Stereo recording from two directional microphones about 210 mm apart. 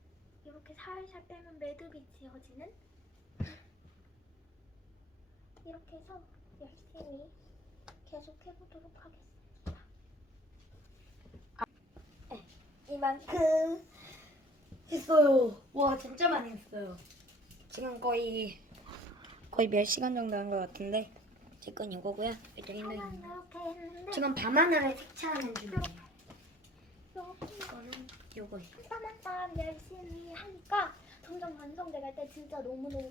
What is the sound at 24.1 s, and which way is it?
Speech, 50° right (ahead or behind).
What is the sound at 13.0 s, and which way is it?
Child singing, 15° right (ahead or behind).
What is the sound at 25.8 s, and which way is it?
Child singing, centre (ahead or behind).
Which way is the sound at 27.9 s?
25° right (ahead or behind).